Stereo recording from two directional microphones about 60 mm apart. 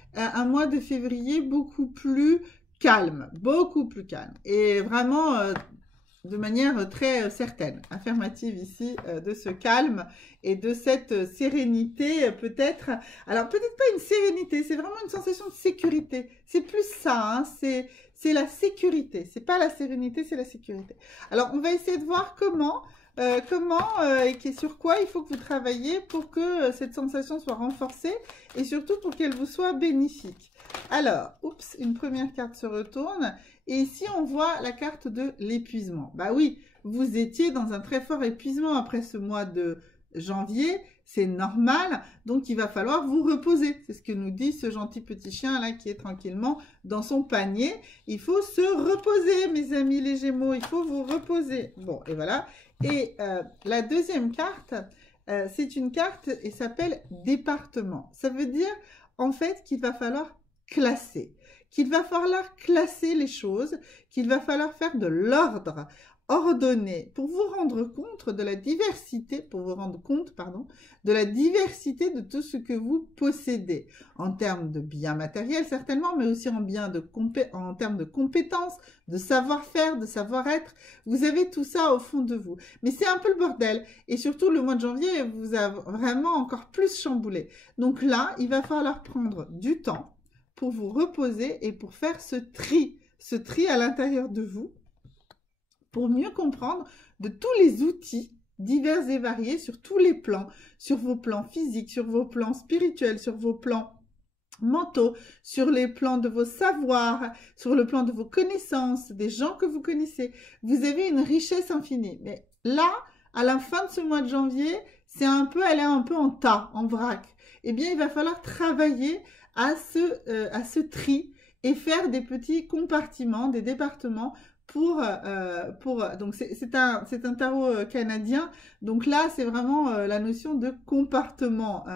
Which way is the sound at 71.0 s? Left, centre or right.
Centre.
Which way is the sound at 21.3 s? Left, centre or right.
Centre.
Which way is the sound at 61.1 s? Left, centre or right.
Left.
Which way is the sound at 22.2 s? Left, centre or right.
Centre.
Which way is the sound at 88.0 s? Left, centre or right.
Centre.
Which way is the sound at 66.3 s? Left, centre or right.
Centre.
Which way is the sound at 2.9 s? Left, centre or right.
Centre.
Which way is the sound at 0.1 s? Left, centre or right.
Centre.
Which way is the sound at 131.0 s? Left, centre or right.
Centre.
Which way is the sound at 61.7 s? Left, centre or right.
Centre.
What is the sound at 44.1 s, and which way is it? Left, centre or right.
Speech, left.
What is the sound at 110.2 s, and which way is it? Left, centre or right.
A woman's voice, centre.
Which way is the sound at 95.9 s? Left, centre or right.
Centre.